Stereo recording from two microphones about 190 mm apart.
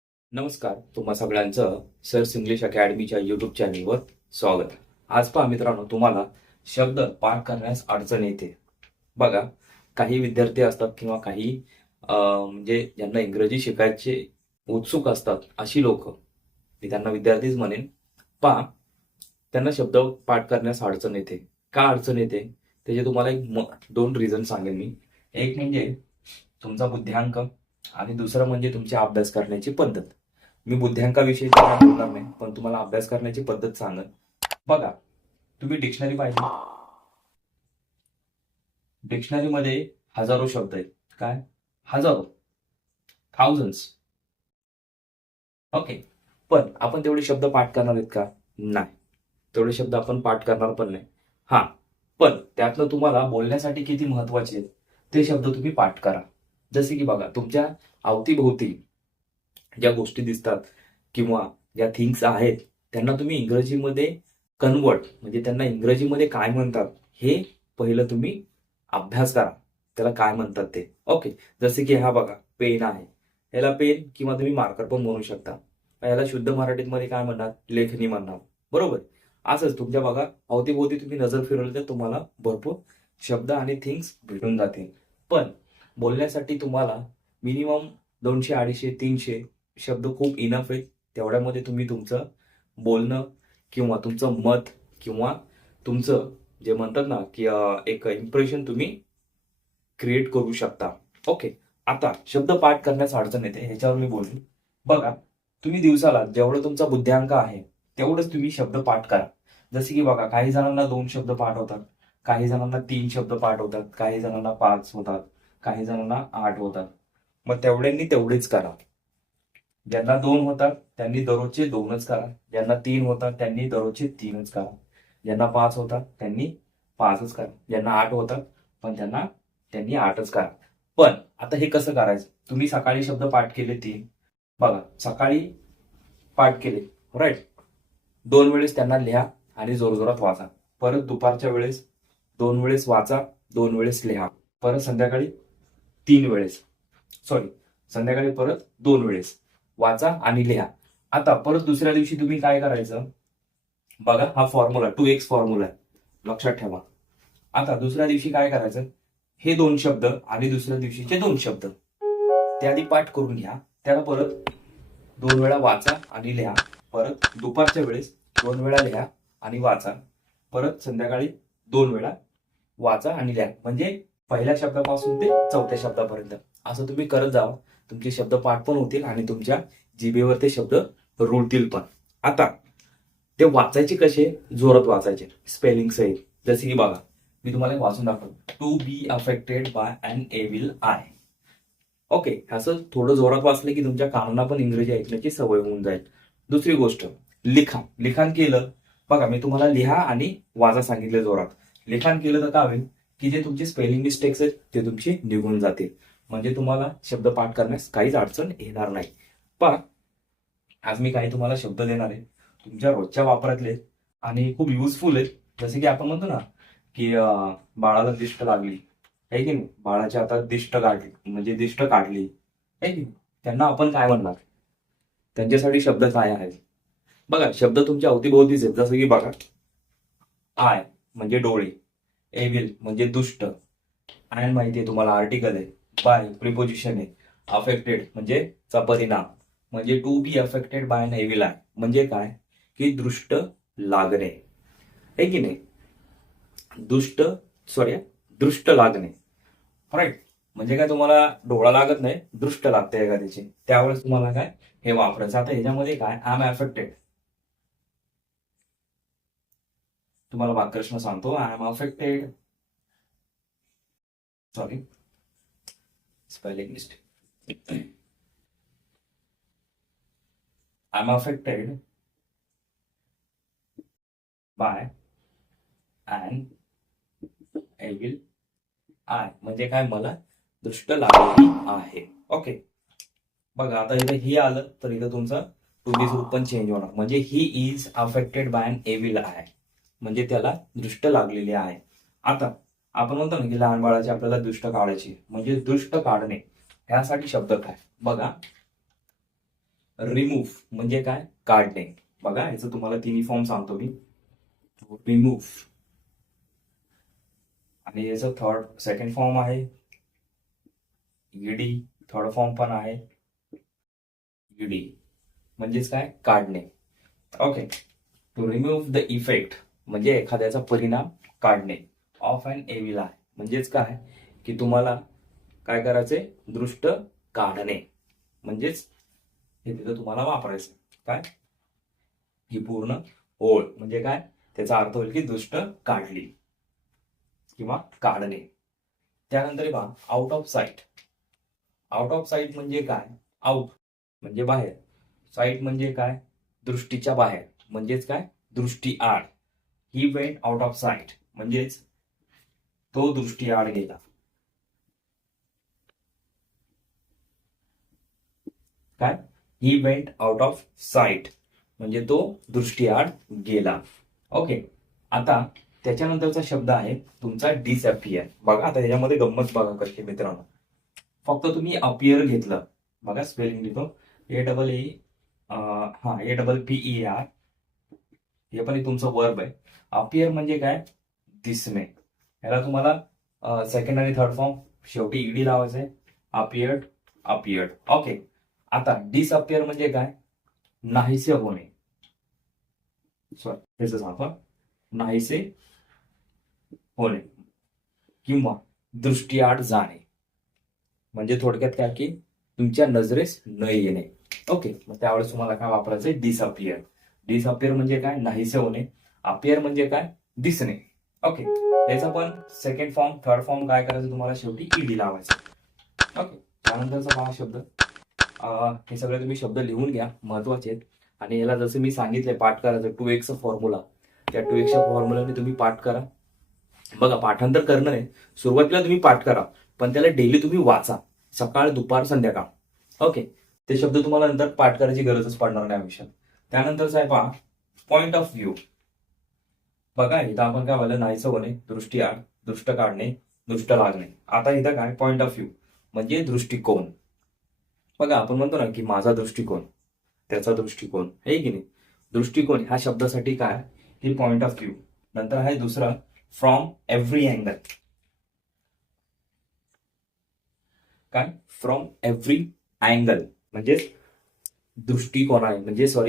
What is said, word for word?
नमस्कार, तुम्हा सगळ्यांचं सर्स इंग्लिश अकॅडमीच्या युट्यूब चॅनलवर स्वागत. आज पहा मित्रांनो, तुम्हाला शब्द पार करण्यास अडचण येते. बघा, काही विद्यार्थी असतात किंवा काही म्हणजे ज्यांना इंग्रजी शिकायचे उत्सुक असतात, अशी लोक, मी त्यांना विद्यार्थीच म्हणेन. पहा, त्यांना शब्द पाठ करण्यास अडचण येते. का अडचण येते त्याचे तुम्हाला एक दोन रिझन सांगेन मी. एक म्हणजे तुमचा बुद्ध्यांक आणि दुसरं म्हणजे तुमची अभ्यास करण्याची पद्धत. मी बुद्ध्यांकाविषयी बोलणार नाही, पण तुम्हाला अभ्यास करण्याची पद्धत सांगेन. बघा, तुम्ही डिक्शनरी पाहिजे, डिक्शनरीमध्ये हजारो शब्द आहेत. काय? हजारो, थाउजंड्स. ओके, पण आपण तेवढे शब्द पाठ करणार आहेत का? नाही, तेवढे शब्द आपण पाठ करणार पण नाही. हा, पण त्यातनं तुम्हाला बोलण्यासाठी किती महत्वाचे आहेत ते शब्द तुम्ही पाठ करा. जसे की बघा, तुमच्या अवतीभोवती ज्या गोष्टी दिसतात किंवा ज्या थिंग्स आहेत त्यांना तुम्ही इंग्रजीमध्ये कन्वर्ट, म्हणजे त्यांना इंग्रजीमध्ये काय म्हणतात हे पहिलं तुम्ही अभ्यास करा, त्याला काय म्हणतात ते. ओके, जसे की हा बघा, पेन आहे, याला पेन किंवा तुम्ही मार्कर पण म्हणू शकता. याला शुद्ध मराठीमध्ये काय म्हणणार? लेखनी म्हणणार, बरोबर. असंच तुमच्या बघा अवतीभोवती तुम्ही नजर फिरवली तर तुम्हाला भरपूर शब्द आणि थिंग्स भेटून जातील. पण बोलण्यासाठी तुम्हाला मिनिमम दोनशे अडीचशे तीनशे शब्द खूप इनफ आहेत. तेवढ्यामध्ये तुम्ही तुमचं बोलणं किंवा तुमचं मत किंवा तुमचं जे म्हणतात ना की एक इम्प्रेशन तुम्ही क्रिएट करू शकता. ओके, आता शब्द पाठ करण्यास अडचण येते ह्याच्यावर मी बोलू. बघा, तुम्ही दिवसाला जेवढं तुमचा बुद्ध्यांक आहे तेवढंच तुम्ही शब्द पाठ करा. जसे की बघा, काही जणांना दोन शब्द पाठ होतात, काही जणांना तीन शब्द पाठ होतात, काही जणांना पाच होतात, काही जणांना आठ होतात. मग तेवढ्यांनी तेवढेच करा. ज्यांना दोन होतात त्यांनी दररोजचे दोनच करा, ज्यांना तीन होतात त्यांनी दररोजचे तीनच करा, ज्यांना पाच होतात त्यांनी पाचच करा, ज्यांना आठ होतात पण त्यांना त्यांनी आठच करा. पण आता हे कसं करायचं? तुम्ही सकाळी शब्द पाठ केले तीन, बघा सकाळी पाठ केले, राईट, दोन वेळेस त्यांना लिहा आणि जोरजोरात वाचा. परत दुपारच्या वेळेस दोन वेळेस वाचा, दोन वेळेस लिहा. परत संध्याकाळी तीन वेळेस सॉरी संध्याकाळी परत दोन वेळेस वाचा आणि लिहा. आता परत दुसऱ्या दिवशी तुम्ही काय करायचं? बघा, हा फॉर्म्युला टू एक्स फॉर्म्युला आहे, लक्षात ठेवा. आता दुसऱ्या दिवशी काय करायचं? हे दोन शब्द आणि दुसऱ्या दिवशीचे दोन शब्द ते आधी पाठ करून घ्या, त्याला परत दोन वेळा वाचा आणि लिहा. परत दुपारच्या वेळेस दोन वेळा लिहा आणि वाचा. परत संध्याकाळी दोन वेळा वाचा आणि लिहा. म्हणजे पहिल्या शब्दापासून ते चौथ्या शब्दापर्यंत असं तुम्ही करत जावा. तुमचे शब्द पाठ पण होतील आणि तुमच्या जिभेवर ते शब्द रुळतील पण. आता ते वाचायचे कसे? जोरात वाचायचे, स्पेलिंग सहित. जसे की बघा, मी तुम्हाला वाचून दाखवतो. To be affected by an evil I. Okay, असं थोडं जोरात वाचलं की तुमच्या कानांना पण इंग्रजी ऐकण्याची सवय होऊन जाईल. दुसरी गोष्ट, लिखाण. लिखाण केलं, बघा मी तुम्हाला लिहा आणि वाचा सांगितले जोरात. लिखाण केलं तर काय होईल की जे तुमचे स्पेलिंग मिस्टेक्स आहेत ते तुमचे निघून जातील. म्हणजे तुम्हाला शब्द पाठ करण्यास काहीच अडचण येणार नाही. पहा, आज मी काही तुम्हाला शब्द देणार आहे तुमच्या रोजच्या वापरातले आणि खूप युजफुल आहेत. जसे की आपण म्हणतो ना की बाळाला दिष्ट लागली आहे की नाही, बाळाच्या आता दिष्ट काढली म्हणजे दिष्ट काढली आहे की नाही, त्यांना आपण काय म्हणणार? त्यांच्यासाठी शब्द काय आहेत? बघा, शब्द तुमच्या अवतीभोवतीच आहेत. जसं की बघा, आय म्हणजे डोळे, एविल म्हणजे दुष्ट, आणि माहिती आहे तुम्हाला आर्टिकल आहे, बाय प्रिपोजिशन आहे, अफेक्टेड म्हणजे चा परिणाम म्हणजे to be affected by N Evil I म्हणजे काय की दृष्ट लागणे आहे की नाही, दुष्ट सॉरी दृष्ट लागणे राईट. म्हणजे काय तुम्हाला डोळा लागत नाही, दृष्ट लागते एखाद्याची, त्यावेळेस तुम्हाला काय हे वापरायचं. आता ह्याच्यामध्ये काय आय एम अफेक्टेड, तुम्हाला वाक्प्रश्न सांगतो. I am affected sorry spelling mistake I am affected by N Evil I म्हणजे काय मला दृष्ट लागलेली आहे. ओके बघा आता इथं ही आलं तर इथं तुमचं टू बी रूप पण चेंज होणार. म्हणजे he is affected by N Evil I म्हणजे त्याला दृष्ट लागलेली आहे. आता आपण म्हणतो ना की लहान बाळाची आपल्याला दृष्ट काढायची म्हणजे दृष्ट काढणे यासाठी शब्द काय बघा, रिमूव्ह म्हणजे काय काढणे. बघा याचं तुम्हाला तिन्ही फॉर्म सांगतो मी, रिमूव्ह आणि याचं थर्ड सेकंड फॉर्म आहे ईडी, थर्ड फॉर्म पण आहे ईडी म्हणजेच काय काढणे. Okay to remove the effect म्हणजे एखाद्याचा परिणाम काढणे ऑफ एन एव्हिल आय म्हणजेच काय की तुम्हाला काय करायचंय दृष्ट काढणे म्हणजेच हे तिथं तुम्हाला वापरायचं काय ही पूर्ण ओळ म्हणजे काय त्याचा अर्थ होईल की दृष्ट काढली किंवा काढणे. त्यानंतर बघा out of site, out of site म्हणजे काय आउट म्हणजे बाहेर, साईट म्हणजे काय दृष्टीच्या बाहेर म्हणजेच काय दृष्टी आड. He went out of site म्हणजेच तो दृष्टी आड गेला. काय he went out of site म्हणजे तो दृष्टी आड गेला. ओके आता त्याच्यानंतरचा शब्द आहे तुमचा डिसअपियर. बघा आता ह्याच्यामध्ये गंमत बघा कशी मित्रांनो, फक्त तुम्ही अपियर घेतलं बघा स्पेलिंग लिहितो ए डबल ए हा A double P E R हे पण तुमचं वर्ब आहे. अपियर म्हणजे काय दिसणे, याला तुम्हाला सेकंड आणि थर्ड फॉर्म शेवटी ईडी लावायचं आहे अपियर्ड अपियर्ड. ओके आता डिसअपियर म्हणजे काय नाहीसे होणे, सॉरी हेच सांगतो नाहीसे होणे किंवा दृष्टीआड जाणे म्हणजे थोडक्यात काय की तुमच्या नजरेस न येणे. ओके मग त्यावेळेस तुम्हाला काय वापरायचंय डिसअपियर. डिसअपियर म्हणजे काय नाहीसे होणे, अपियर म्हणजे काय दिसणे. ओके याचा पण सेकंड फॉर्म थर्ड फॉर्म काय करायचं तुम्हाला शेवटी ईडी लावायचं. ओके त्यानंतरचा हा शब्द हे सगळे तुम्ही शब्द लिहून घ्या महत्वाचे आहेत आणि याला जसं मी सांगितलंय पाठ करायचं टू एक्स फॉर्म्युला, त्या टू एक्सच्या फॉर्म्युलाने तुम्ही पाठ करा. बघा पाठांतर करणं आहे, सुरुवातीला तुम्ही पाठ करा पण त्याला डेली तुम्ही वाचा सकाळ दुपार संध्याकाळ. ओके ते शब्द तुम्हाला नंतर पाठ करायची गरजच पडणार नाही आयुष्यात. त्यानंतरचा आहे पहा पॉइंट ऑफ व्ह्यू. बघा इथं आपण काय बोललं नाहीसं होणे, दृष्टी आड, दृष्ट काढणे, दृष्ट लागणे. आता इथं काय पॉइंट ऑफ व्ह्यू म्हणजे दृष्टिकोन. बघा आपण म्हणतो ना की माझा दृष्टिकोन त्याचा दृष्टिकोन आहे की नाही. दृष्टिकोन ह्या शब्दासाठी काय ही पॉइंट ऑफ व्ह्यू. नंतर आहे दुसरा फ्रॉम एव्हरी अँगल. काय फ्रॉम एव्हरी अँगल म्हणजे दृष्टिकोन आहे म्हणजे सॉरी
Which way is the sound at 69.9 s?
10° left (ahead or behind).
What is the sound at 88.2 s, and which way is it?
Speech, 15° left (ahead or behind).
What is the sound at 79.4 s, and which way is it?
Speech, 15° left (ahead or behind).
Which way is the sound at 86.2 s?
20° left (ahead or behind).